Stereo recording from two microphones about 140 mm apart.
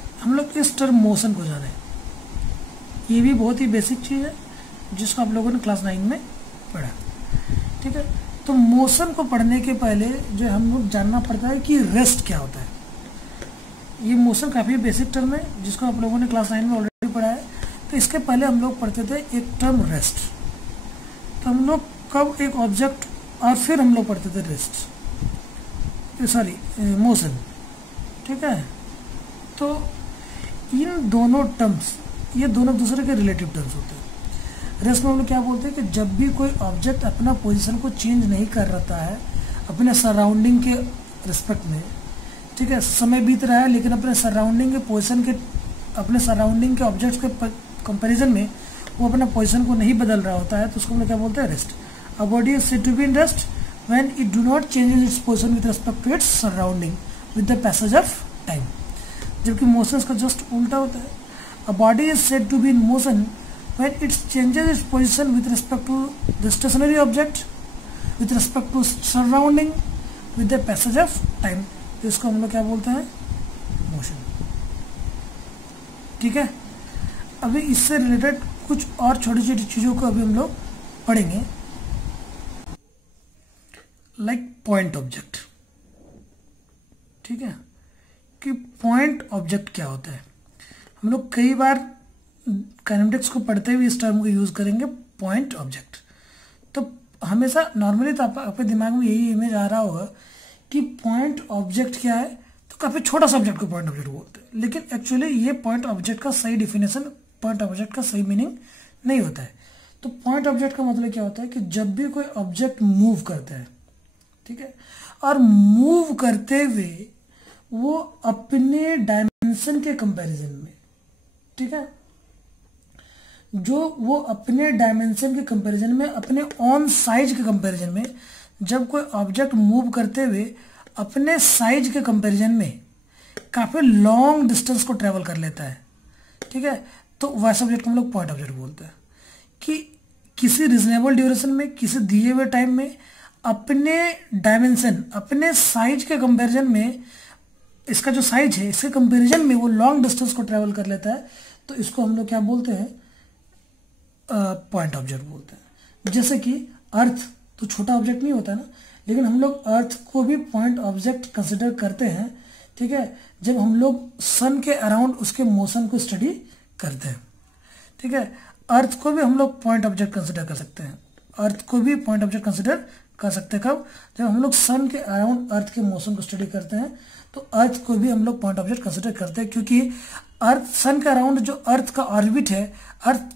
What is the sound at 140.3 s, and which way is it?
Speech, 5° right (ahead or behind).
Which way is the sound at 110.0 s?
30° right (ahead or behind).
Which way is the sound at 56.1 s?
25° right (ahead or behind).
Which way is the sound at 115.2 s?
5° right (ahead or behind).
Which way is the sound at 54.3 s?
25° right (ahead or behind).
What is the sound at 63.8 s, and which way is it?
Speech, 15° right (ahead or behind).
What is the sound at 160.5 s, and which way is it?
Speech, 35° right (ahead or behind).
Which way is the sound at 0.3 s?
5° right (ahead or behind).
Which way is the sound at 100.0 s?
30° right (ahead or behind).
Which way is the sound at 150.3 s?
35° right (ahead or behind).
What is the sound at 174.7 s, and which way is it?
Speech, 25° right (ahead or behind).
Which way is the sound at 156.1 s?
30° right (ahead or behind).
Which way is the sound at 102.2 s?
15° right (ahead or behind).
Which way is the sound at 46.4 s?
15° right (ahead or behind).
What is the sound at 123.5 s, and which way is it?
Speech, 35° right (ahead or behind).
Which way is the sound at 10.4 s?
30° right (ahead or behind).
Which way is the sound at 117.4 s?
35° right (ahead or behind).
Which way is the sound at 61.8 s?
10° right (ahead or behind).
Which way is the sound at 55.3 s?
50° right (ahead or behind).